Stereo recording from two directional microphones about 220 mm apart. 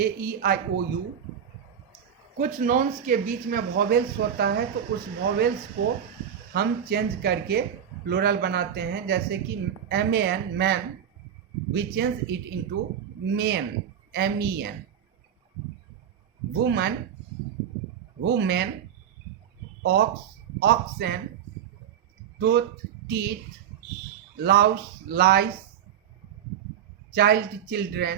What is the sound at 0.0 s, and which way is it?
A man's voice, 40° right (ahead or behind).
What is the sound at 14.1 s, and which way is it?
Speech, 45° right (ahead or behind).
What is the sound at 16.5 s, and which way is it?
Speech, 45° right (ahead or behind).